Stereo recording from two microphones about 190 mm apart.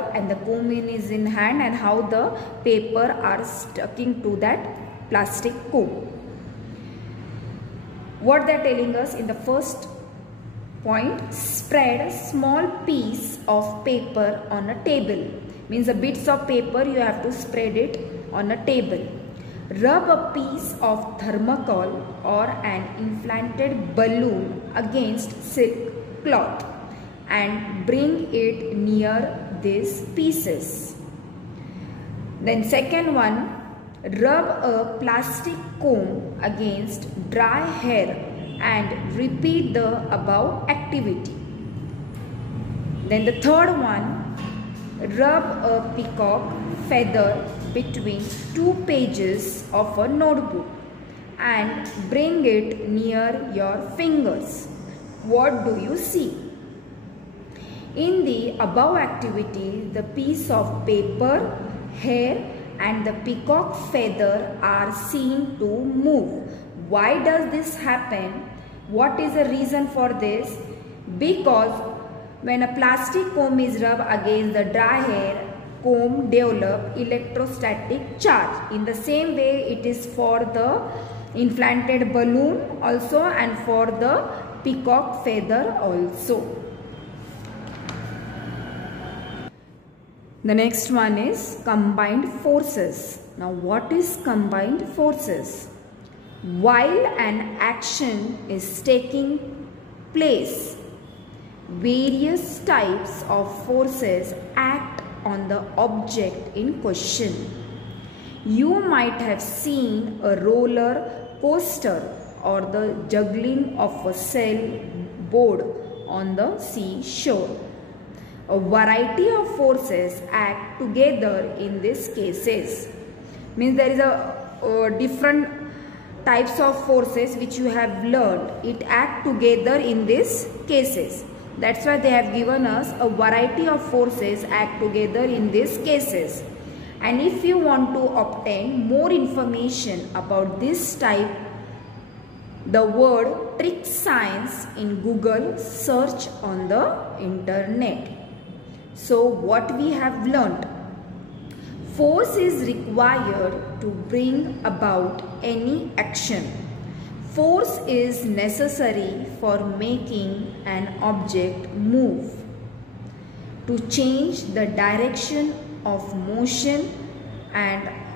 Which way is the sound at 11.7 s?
55° left (ahead or behind).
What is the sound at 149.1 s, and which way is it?
A woman's voice, 60° left (ahead or behind).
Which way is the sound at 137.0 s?
60° left (ahead or behind).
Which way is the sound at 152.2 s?
60° left (ahead or behind).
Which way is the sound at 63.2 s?
60° left (ahead or behind).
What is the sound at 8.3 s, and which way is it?
A woman's voice, 60° left (ahead or behind).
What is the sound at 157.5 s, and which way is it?
A woman's voice, 60° left (ahead or behind).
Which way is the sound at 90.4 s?
60° left (ahead or behind).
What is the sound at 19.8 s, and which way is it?
A woman's voice, 55° left (ahead or behind).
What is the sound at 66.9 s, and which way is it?
A woman's voice, 55° left (ahead or behind).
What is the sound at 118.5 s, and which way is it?
A woman's voice, 60° left (ahead or behind).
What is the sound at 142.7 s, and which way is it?
A woman's voice, 65° left (ahead or behind).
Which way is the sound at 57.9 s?
60° left (ahead or behind).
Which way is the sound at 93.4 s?
60° left (ahead or behind).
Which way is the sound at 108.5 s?
60° left (ahead or behind).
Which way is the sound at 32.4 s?
60° left (ahead or behind).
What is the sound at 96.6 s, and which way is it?
A woman's voice, 60° left (ahead or behind).